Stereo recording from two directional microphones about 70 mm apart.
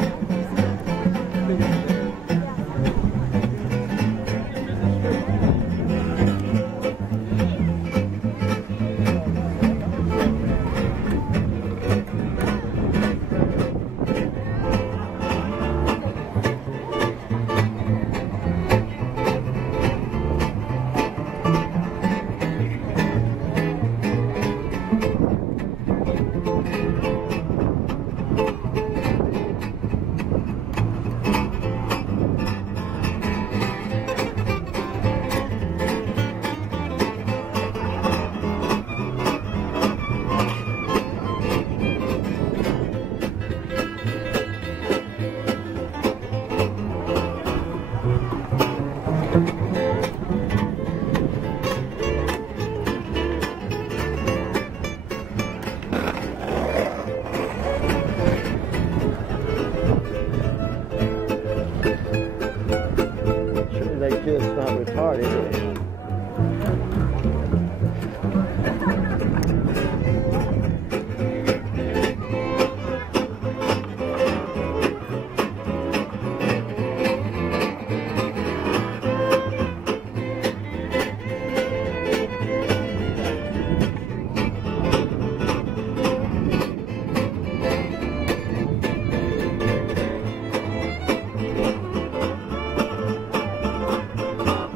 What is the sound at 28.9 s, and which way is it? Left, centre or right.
Music, centre.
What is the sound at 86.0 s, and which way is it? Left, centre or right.
Music, centre.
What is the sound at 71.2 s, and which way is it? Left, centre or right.
Music, centre.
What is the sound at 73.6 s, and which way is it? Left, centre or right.
Music, centre.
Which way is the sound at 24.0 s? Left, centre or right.
Centre.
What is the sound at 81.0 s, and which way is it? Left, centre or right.
Music, centre.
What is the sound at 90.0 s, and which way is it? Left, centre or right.
Music, right.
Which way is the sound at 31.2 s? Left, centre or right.
Centre.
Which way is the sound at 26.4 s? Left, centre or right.
Right.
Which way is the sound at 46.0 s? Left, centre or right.
Right.